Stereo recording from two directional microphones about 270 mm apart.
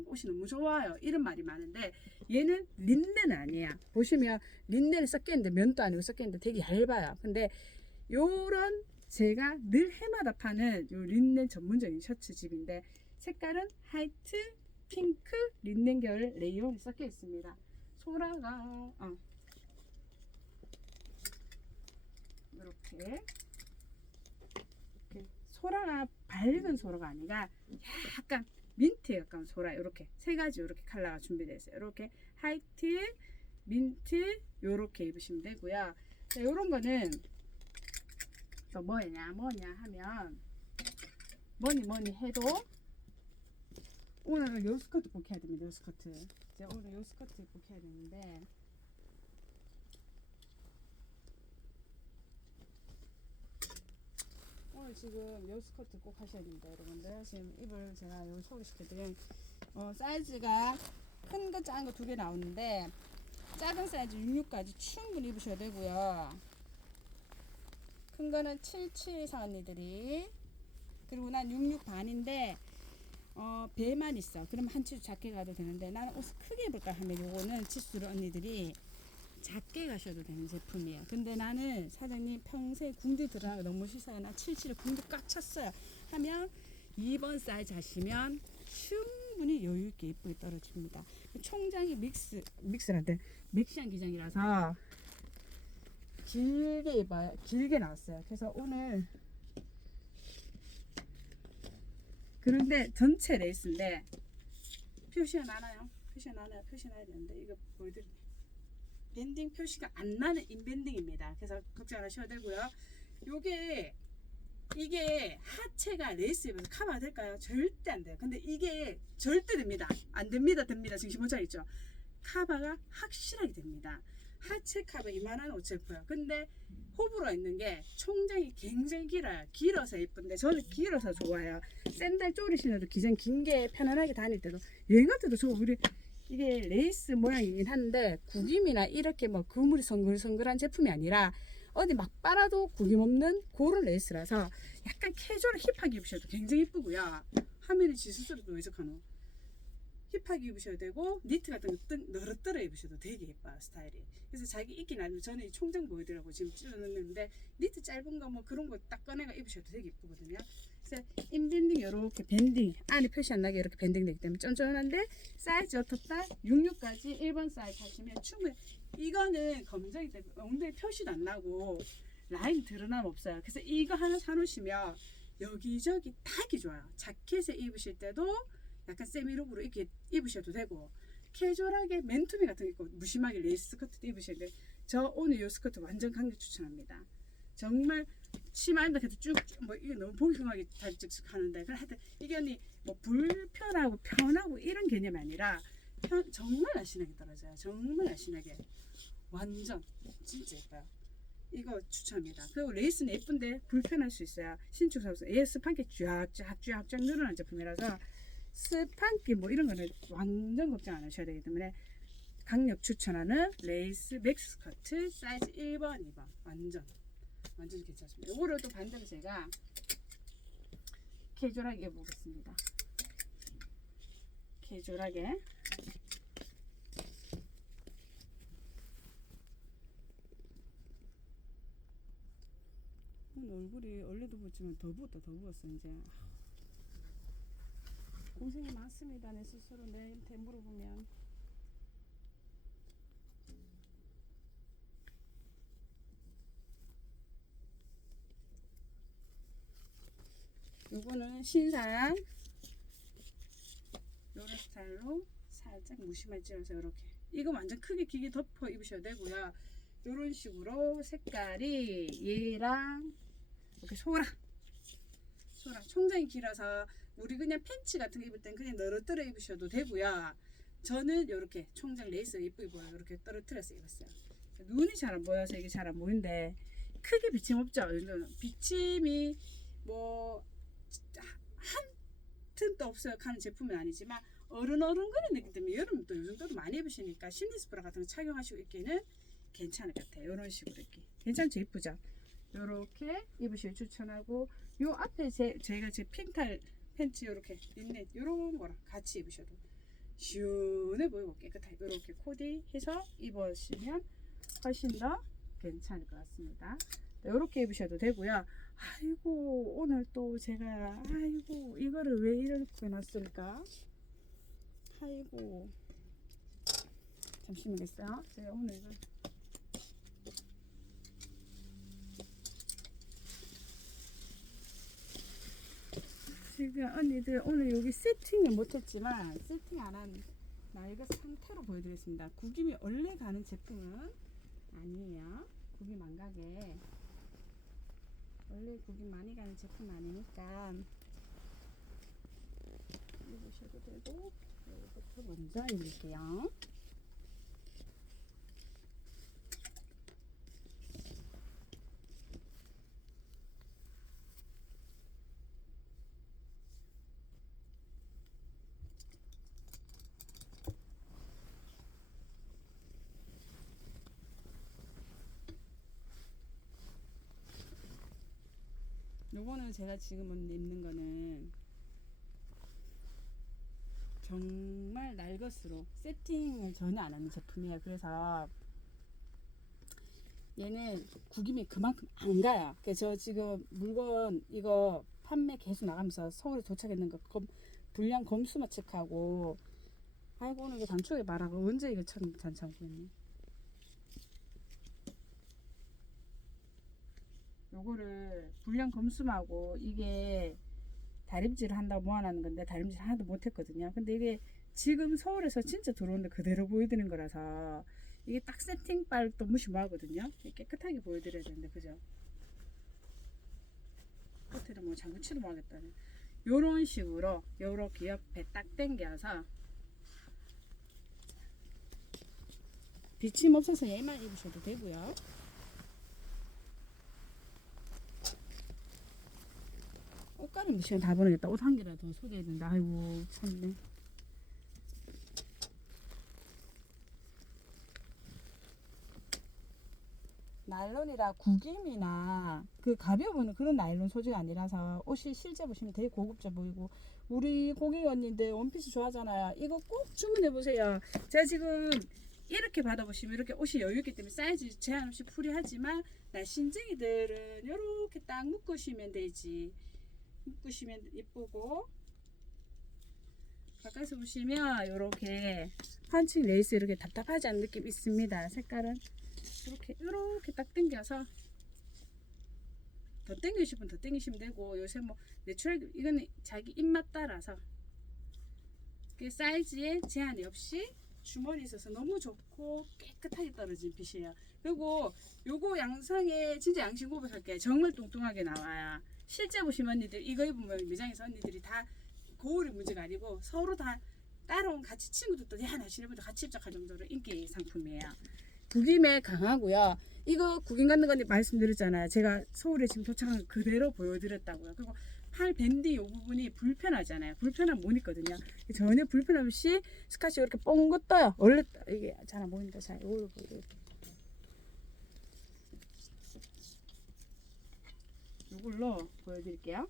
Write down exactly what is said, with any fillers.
옷이 너무 좋아요. 이런 말이 많은데 얘는 린넨 아니야. 보시면 린넨이 섞여있는데 면도 아니고 섞여있는데 되게 얇아요. 근데 요런 제가 늘 해마다 파는 요 린넨 전문적인 셔츠 집인데 색깔은 화이트, 핑크, 린넨 계열 레이온이 섞여 있습니다. 소라가 어. 이렇게, 이렇게 소라가 밝은 소라가 아니라 약간 민트에 가까운 소라. 이렇게 세 가지 이렇게 컬러가 준비되어 있어요. 이렇게 화이트, 민트 이렇게 입으시면 되고요. 자, 이런 거는 또 뭐냐 뭐냐 하면 뭐니 뭐니 해도 오늘 요 스커트 꼭 해야 됩니다. 요 스커트. 제가 오늘 요 스커트 꼭 해야 되는데 오늘 지금 요 스커트 꼭 하셔야 됩니다. 여러분들 지금 입을 제가 요 소개시켜드린 어, 사이즈가 큰 거 작은 거 두 개 나오는데 작은 사이즈 육십육까지 충분히 입으셔야 되고요. 큰 거는 칠십칠 사언니들이 그리고 난 육십육 반인데 어, 배만 있어. 그럼 한 치수 작게 가도 되는데 나는 옷을 크게 입을까 하면 요거는 치수를 언니들이 작게 가셔도 되는 제품이에요. 근데 나는 사장님 평소에 궁디 들어가는 거 너무 싫어요. 나 칠십칠에 궁디 꽉 찼어요 하면 이 번 사이즈 하시면 충분히 여유있게 예쁘게 떨어집니다. 총장이 믹스 믹스란데 믹시한 기장이라서 길게 입어요. 길게 나왔어요. 그래서 오늘 그런데 전체 레이스인데 표시가 나나요? 표시가 나나요? 표시 나야 되는데 이거 보여드릴게요. 밴딩 표시가 안 나는 인밴딩입니다. 그래서 걱정 안 하셔도 되고요. 요게 이게 하체가 레이스 입어서 커버 될까요? 절대 안 돼요. 근데 이게 절대 됩니다. 안 됩니다. 됩니다. 정신 못 차리죠. 커버가 확실하게 됩니다. 하체 커버 이만한 옷 제품이에요. 근데 호불호 있는 게 총장이 굉장히 길어요. 길어서 예쁜데 저는 길어서 좋아요. 샌들 쪼리 신어도 기장 긴 게 편안하게 다닐 때도 여행 갈 때도 좋고 우리 이게 레이스 모양이긴 한데 구김이나 이렇게 뭐 그물이 성글성글한 제품이 아니라 어디 막 빨아도 구김 없는 그런 레이스라서 약간 캐주얼 힙하게 입으셔도 굉장히 이쁘고요. 화면이 지수소리도 왜 저카노? 힙하게 입으셔도 되고 니트 같은 거 너릇들어 입으셔도 되게 예뻐요. 스타일이. 그래서 자기 입기 나면 저는 이 총장 보여드리라고 지금 찔러놨는데 니트 짧은 거 뭐 그런 거 딱 꺼내가 입으셔도 되게 이쁘거든요. 그래서 인밴딩 이렇게 밴딩 안에 표시 안 나게 이렇게 밴딩 되기 때문에 쫀쫀한데 사이즈 어떻다? 육십육까지 일 번 사이즈 하시면 충분히. 이거는 검정이 때문에 엉덩이 표시도 안 나고 라인 드러남 없어요. 그래서 이거 하나 사놓으시면 여기저기 다 입기 좋아요. 자켓에 입으실 때도 약간 세미룩으로 이렇게 입으셔도 되고 캐주얼하게 맨투맨 같은 거 입고 무심하게 레이스 스커트도 입으셔도 돼요. 저 오늘 이 스커트 완전 강력 추천합니다. 정말 치마입니다. 그래도 쭉 뭐 이게 너무 보기 흉하게 달찍 하는데 그래 하여튼 이게 언니 뭐 불편하고 편하고 이런 개념이 아니라 편, 정말 날씬하게 떨어져요. 정말 날씬하게 완전 진짜 예뻐요. 이거 추천합니다. 그리고 레이스는 예쁜데 불편할 수 있어요. 신축 사업소 얘 스판기 쫙쫙쫙쫙 늘어난 제품이라서 스판기 뭐 이런 거는 완전 걱정 안 하셔야 되기 때문에 강력 추천하는 레이스 맥스 스커트 사이즈 일 번, 이 번 완전 완전 괜찮습니다. 이거를 또 반대로 제가 캐주얼하게 입어보겠습니다. 캐주얼하게 얼굴이 원래도 붙지만 더 부었다 더 부었어. 이제 고생이 많습니다. 내 스스로 내한테 물어보면. 요거는 신상 요런 스타일로 살짝 무심하게 찔러서 이렇게 이거 완전 크게 길게 덮어 입으셔도 되고요. 요런 식으로 색깔이 얘랑 이렇게 소라 소라 총장이 길어서 우리 그냥 팬츠 같은 거 입을 땐 그냥 늘어뜨려 입으셔도 되고요. 저는 이렇게 총장 레이스 예쁘게 보여요. 이렇게 떨어뜨려서 입었어요. 눈이 잘 안 보여서 이게 잘 안 보이는데 크게 비침 없죠. 비침이 뭐 한 틈도 없어요 하는 제품은 아니지만 어른어른거리는 느낌 때문에 여름 또 요즘 또 많이 입으시니까 심리스 브라 같은 거 착용하시고 입기는 괜찮을 것 같아요. 이런 식으로 입기 괜찮죠? 예쁘죠? 요렇게 입으시길 추천하고 요 앞에 제, 저희가 제 핑탈 팬츠 요렇게 린넨 요런 거랑 같이 입으셔도 시원해 보이고 깨끗하게 요렇게 코디 해서 입으시면 훨씬 더 괜찮을 것 같습니다. 요렇게 입으셔도 되고요. 아이고 오늘 또 제가 아이고 이거를 왜 이렇게 놨을까? 아이고 잠시만요. 제가 오늘 이걸 지금 언니들 오늘 여기 세팅을 못했지만 세팅 안한 낡은 상태로 보여드리겠습니다. 구김이 원래 가는 제품은 아니에요. 구김 안 가게 원래 구김 많이 가는 제품 아니니까 입으셔도 되고 이것부터 먼저 입을게요. 요거는 제가 지금 입는 거는 정말 날것으로 세팅을 전혀 안 하는 제품이에요. 그래서 얘는 구김이 그만큼 안 가요. 그래서 저 지금 물건 이거 판매 계속 나가면서 서울에 도착했는 거 검, 분량 검수만 체크하고 아이고 오늘 단축에 말하고 언제 이거 참 잔창구했니? 요거를 불량 검수하고 이게 다림질을 한다고 모아놓는 건데 다림질 하나도 못했거든요. 근데 이게 지금 서울에서 진짜 들어오는데 그대로 보여드리는 거라서 이게 딱 세팅빨 또 무시무하거든요. 깨끗하게 보여드려야 되는데 그죠? 호텔은 뭐 장구치도 뭐하겠다네. 요런 식으로 요렇게 옆에 딱 당겨서 비침 없어서 얘만 입으셔도 되고요. 옷가는 시간 다 보내겠다. 옷 한 개라도 더 소개해야 된다. 아이고 참네. 나일론이라 구김이나 그 가벼운 그런 나일론 소재가 아니라서 옷이 실제 보시면 되게 고급져 보이고 우리 고객 언니들 원피스 좋아하잖아요. 이거 꼭 주문해 보세요. 제가 지금 이렇게 받아보시면 이렇게 옷이 여유있기 때문에 사이즈 제한 없이 풀이하지만 날씬쟁이들은 이렇게 딱 묶으시면 되지. 묶으시면 예쁘고 가까이서 보시면 이렇게 판칭 레이스 이렇게 답답하지 않은 느낌 있습니다. 색깔은 이렇게 이렇게 딱 당겨서 더 당기시면 더 당기시면 되고 요새 뭐 내추럴 이거는 자기 입맛 따라서 그 사이즈에 제한이 없이 주머니 있어서 너무 좋고 깨끗하게 떨어진 핏이에요. 그리고 요거 양상에 진짜 양심 고백할게요. 정말 뚱뚱하게 나와요. 실제 보시면 언니들 이거 입으면 매장에서 언니들이 다 거울이 문제가 아니고 서로 다 따라온 같이 친구들도 야 나 신해보자 같이 입작할 정도로 인기 상품이에요. 구김에 강하고요. 이거 구김 갖는 건 말씀드렸잖아요. 제가 서울에 지금 도착한 거 그대로 보여드렸다고요. 그리고 팔 밴드 이 부분이 불편하잖아요. 불편한 못 있거든요. 전혀 불편 없이 스카치 이렇게 뻥긋 떠요. 원래 이게 잘 안 보인다. 잘 오늘 보여드릴게요. 이걸로 보여드릴게요.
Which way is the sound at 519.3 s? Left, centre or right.
Centre.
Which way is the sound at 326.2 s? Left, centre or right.
Centre.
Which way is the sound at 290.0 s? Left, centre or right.
Centre.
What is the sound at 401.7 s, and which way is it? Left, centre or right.
Speech, centre.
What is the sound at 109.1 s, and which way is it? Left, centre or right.
Speech, centre.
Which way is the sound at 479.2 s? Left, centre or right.
Centre.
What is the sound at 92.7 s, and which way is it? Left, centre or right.
Speech, centre.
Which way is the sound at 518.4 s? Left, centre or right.
Right.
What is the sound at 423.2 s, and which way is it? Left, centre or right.
Speech, centre.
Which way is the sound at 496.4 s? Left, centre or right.
Centre.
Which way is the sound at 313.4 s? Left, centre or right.
Left.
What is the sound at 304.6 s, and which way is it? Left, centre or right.
Speech, centre.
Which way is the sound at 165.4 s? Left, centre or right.
Centre.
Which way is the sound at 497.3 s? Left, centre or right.
Centre.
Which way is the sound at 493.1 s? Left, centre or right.
Centre.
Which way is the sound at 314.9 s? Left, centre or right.
Left.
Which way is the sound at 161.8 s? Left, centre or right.
Centre.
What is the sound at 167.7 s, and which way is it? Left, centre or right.
Speech, centre.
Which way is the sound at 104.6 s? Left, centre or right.
Centre.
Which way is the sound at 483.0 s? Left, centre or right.
Centre.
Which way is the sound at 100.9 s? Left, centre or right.
Right.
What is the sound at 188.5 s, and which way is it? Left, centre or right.
A woman's voice, centre.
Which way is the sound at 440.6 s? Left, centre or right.
Centre.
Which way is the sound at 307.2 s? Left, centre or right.
Centre.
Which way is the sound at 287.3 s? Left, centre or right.
Centre.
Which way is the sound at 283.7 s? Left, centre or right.
Centre.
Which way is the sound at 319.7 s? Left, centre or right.
Centre.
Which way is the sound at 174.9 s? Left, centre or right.
Centre.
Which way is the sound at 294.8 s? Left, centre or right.
Centre.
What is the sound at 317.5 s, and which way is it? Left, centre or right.
Speech, centre.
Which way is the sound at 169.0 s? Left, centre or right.
Centre.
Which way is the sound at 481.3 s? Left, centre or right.
Centre.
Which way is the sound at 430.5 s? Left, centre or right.
Left.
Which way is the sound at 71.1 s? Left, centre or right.
Left.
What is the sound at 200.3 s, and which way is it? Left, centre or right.
Speech, centre.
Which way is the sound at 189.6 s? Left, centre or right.
Centre.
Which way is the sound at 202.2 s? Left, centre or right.
Centre.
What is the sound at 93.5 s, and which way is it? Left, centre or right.
Speech, centre.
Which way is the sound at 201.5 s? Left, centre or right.
Centre.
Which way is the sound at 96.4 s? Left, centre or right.
Centre.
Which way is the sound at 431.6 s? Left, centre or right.
Centre.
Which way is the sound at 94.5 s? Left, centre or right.
Centre.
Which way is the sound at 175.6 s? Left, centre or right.
Centre.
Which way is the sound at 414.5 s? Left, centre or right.
Centre.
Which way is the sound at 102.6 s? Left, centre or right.
Centre.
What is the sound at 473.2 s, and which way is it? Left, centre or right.
Speech, centre.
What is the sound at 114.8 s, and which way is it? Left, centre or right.
Speech, centre.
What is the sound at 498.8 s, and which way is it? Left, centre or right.
Speech, centre.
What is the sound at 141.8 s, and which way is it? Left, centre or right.
A woman's voice, centre.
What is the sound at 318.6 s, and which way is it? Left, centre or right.
Speech, right.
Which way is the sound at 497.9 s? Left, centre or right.
Centre.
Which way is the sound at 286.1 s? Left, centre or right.
Centre.